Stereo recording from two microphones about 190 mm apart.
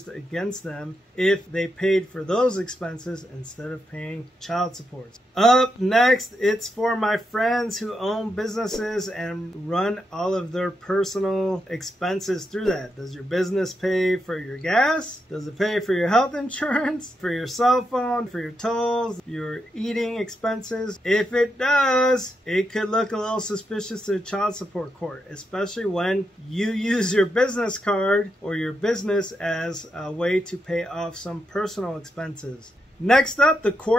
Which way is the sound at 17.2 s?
Centre (ahead or behind).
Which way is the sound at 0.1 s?
5° left (ahead or behind).